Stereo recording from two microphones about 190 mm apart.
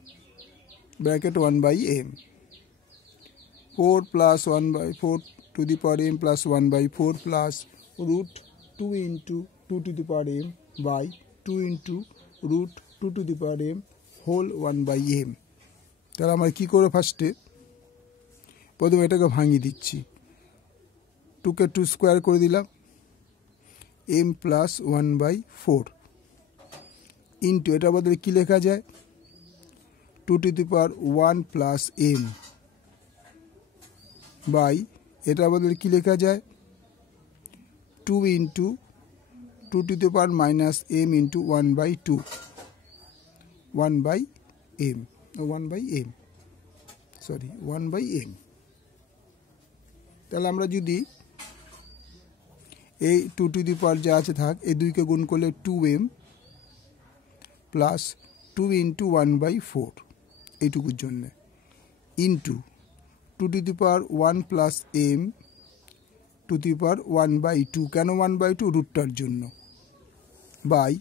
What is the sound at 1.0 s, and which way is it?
A man's voice, 50° left (ahead or behind).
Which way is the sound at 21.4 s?
50° left (ahead or behind).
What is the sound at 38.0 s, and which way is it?
Speech, 50° left (ahead or behind).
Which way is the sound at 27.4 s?
50° left (ahead or behind).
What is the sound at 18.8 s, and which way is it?
A man's voice, 50° left (ahead or behind).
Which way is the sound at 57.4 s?
55° left (ahead or behind).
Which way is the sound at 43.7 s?
50° left (ahead or behind).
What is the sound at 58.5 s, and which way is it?
Speech, 55° left (ahead or behind).